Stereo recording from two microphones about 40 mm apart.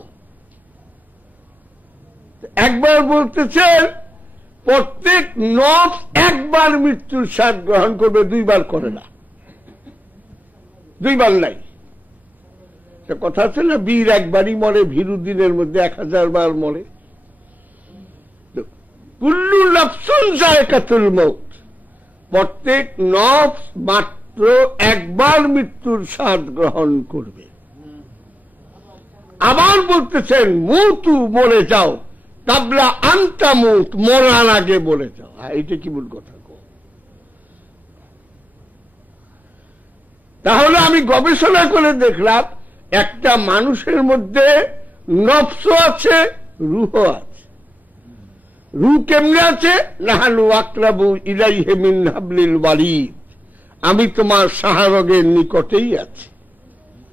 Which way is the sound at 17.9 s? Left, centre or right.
Right.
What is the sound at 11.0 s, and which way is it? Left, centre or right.
A man's voice, right.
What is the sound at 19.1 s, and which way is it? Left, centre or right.
A man's voice, right.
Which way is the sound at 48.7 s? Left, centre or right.
Right.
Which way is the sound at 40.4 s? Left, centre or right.
Right.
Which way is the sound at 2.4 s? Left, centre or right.
Right.